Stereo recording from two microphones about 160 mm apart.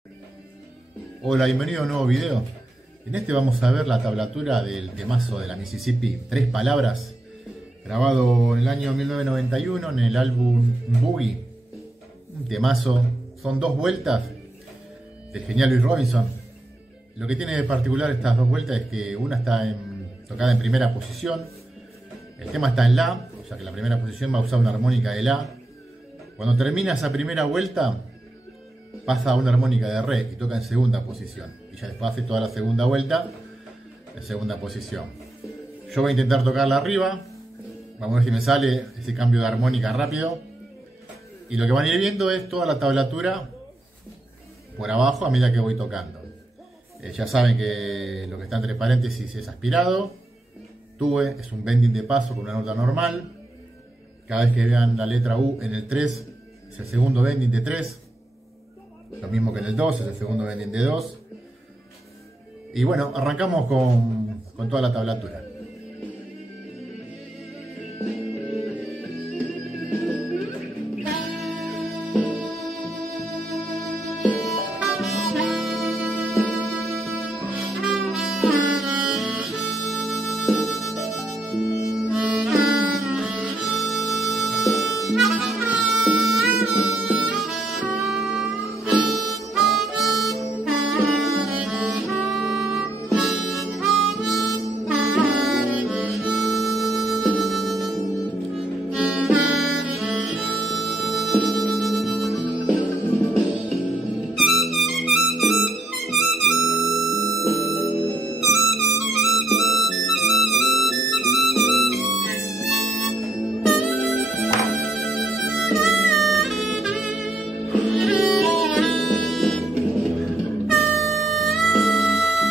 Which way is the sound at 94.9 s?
5° right (ahead or behind).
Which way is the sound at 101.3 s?
Centre (ahead or behind).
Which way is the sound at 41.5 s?
Centre (ahead or behind).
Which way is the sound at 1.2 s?
Centre (ahead or behind).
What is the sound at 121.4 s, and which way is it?
Music, centre (ahead or behind).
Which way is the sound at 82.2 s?
5° right (ahead or behind).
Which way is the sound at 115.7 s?
Centre (ahead or behind).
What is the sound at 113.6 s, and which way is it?
Harmonica, centre (ahead or behind).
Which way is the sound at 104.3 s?
Centre (ahead or behind).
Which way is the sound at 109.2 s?
Centre (ahead or behind).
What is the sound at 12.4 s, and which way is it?
A man's voice, centre (ahead or behind).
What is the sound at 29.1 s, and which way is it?
A man's voice, centre (ahead or behind).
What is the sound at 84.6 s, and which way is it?
Harmonica, centre (ahead or behind).